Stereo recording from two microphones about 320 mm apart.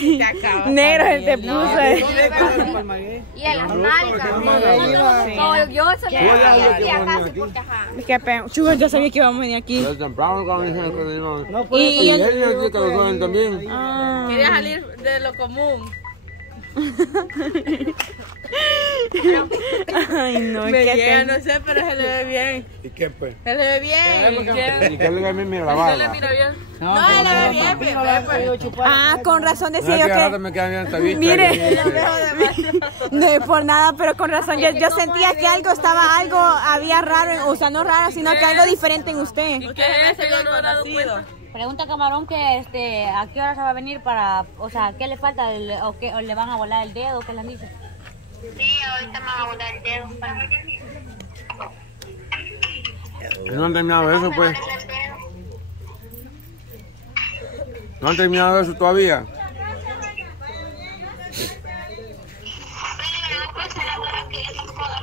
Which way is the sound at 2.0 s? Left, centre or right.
Right.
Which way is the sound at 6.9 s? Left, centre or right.
Centre.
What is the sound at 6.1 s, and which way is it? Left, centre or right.
A woman's voice, left.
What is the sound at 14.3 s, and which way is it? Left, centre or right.
A woman's voice, left.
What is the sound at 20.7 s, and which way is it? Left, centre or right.
Speech, left.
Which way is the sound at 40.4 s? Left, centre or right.
Left.